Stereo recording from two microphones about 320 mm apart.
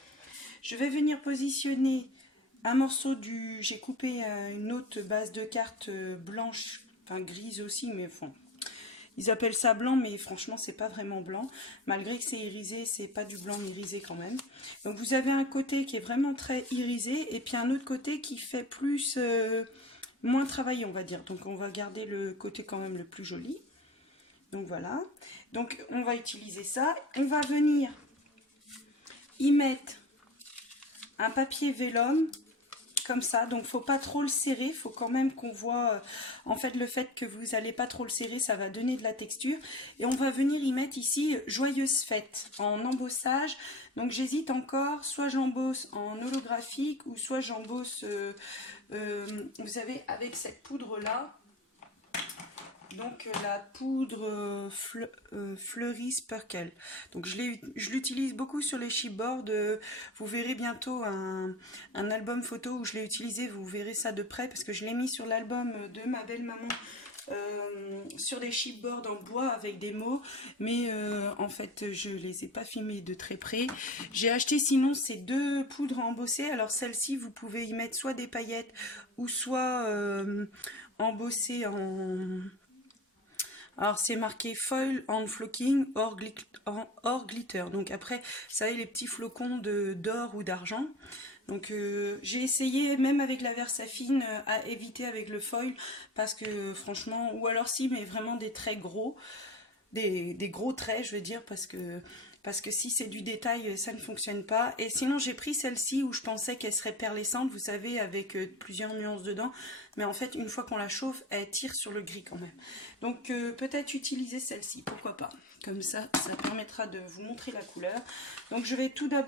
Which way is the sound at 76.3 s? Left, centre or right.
Centre.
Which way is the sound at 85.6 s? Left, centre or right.
Centre.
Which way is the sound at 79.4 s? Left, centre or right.
Centre.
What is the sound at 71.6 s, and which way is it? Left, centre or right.
Speech, centre.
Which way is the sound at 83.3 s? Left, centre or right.
Centre.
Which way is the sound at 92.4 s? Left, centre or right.
Centre.